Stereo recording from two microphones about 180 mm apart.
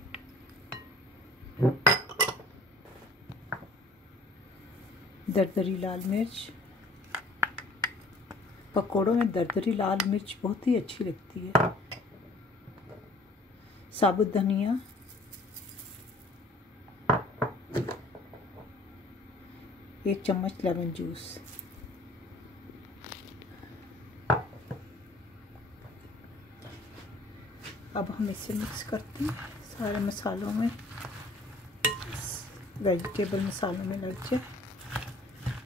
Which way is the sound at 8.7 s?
30° left (ahead or behind).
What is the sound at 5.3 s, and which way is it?
A woman's voice, 30° left (ahead or behind).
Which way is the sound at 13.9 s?
30° left (ahead or behind).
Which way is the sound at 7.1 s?
15° right (ahead or behind).